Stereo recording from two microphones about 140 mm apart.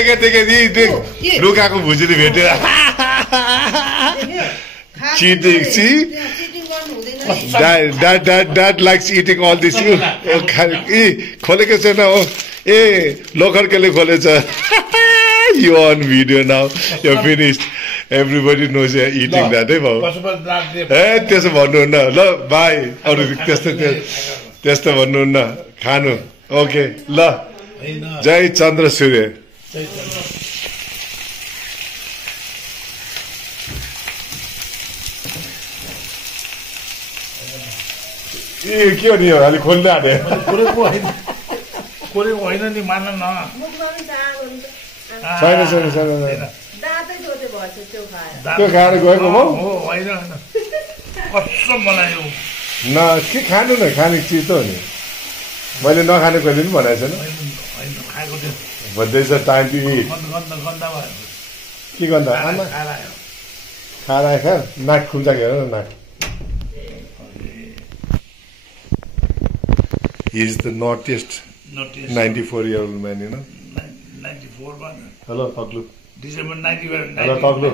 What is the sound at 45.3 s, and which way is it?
Speech, 15° left (ahead or behind).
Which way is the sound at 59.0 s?
25° left (ahead or behind).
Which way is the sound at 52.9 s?
20° left (ahead or behind).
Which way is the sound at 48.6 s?
45° left (ahead or behind).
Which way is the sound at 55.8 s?
20° left (ahead or behind).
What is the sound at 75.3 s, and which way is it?
Speech, 45° left (ahead or behind).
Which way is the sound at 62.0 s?
30° left (ahead or behind).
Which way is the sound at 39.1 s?
40° left (ahead or behind).